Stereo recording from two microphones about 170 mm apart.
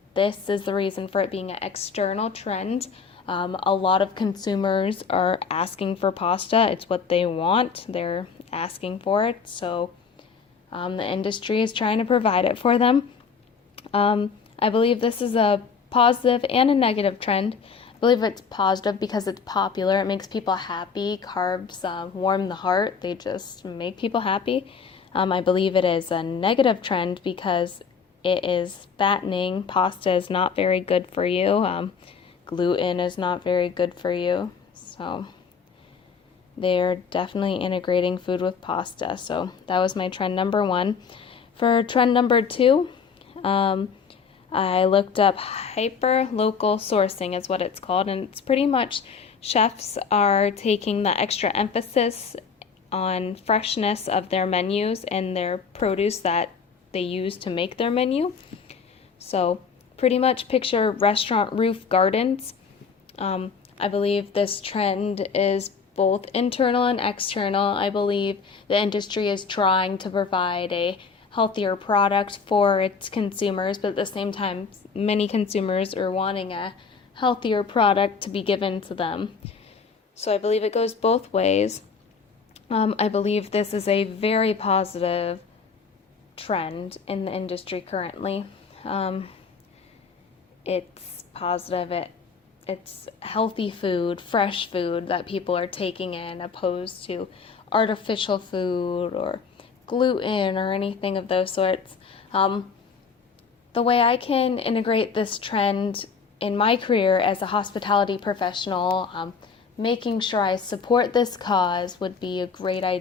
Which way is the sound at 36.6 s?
30° left (ahead or behind).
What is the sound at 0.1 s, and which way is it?
A woman's voice, 30° left (ahead or behind).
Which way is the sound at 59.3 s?
35° left (ahead or behind).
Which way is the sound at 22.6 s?
25° left (ahead or behind).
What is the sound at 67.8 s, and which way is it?
A woman's voice, 30° left (ahead or behind).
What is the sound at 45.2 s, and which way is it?
Speech, 35° left (ahead or behind).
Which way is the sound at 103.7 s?
35° left (ahead or behind).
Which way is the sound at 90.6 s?
35° left (ahead or behind).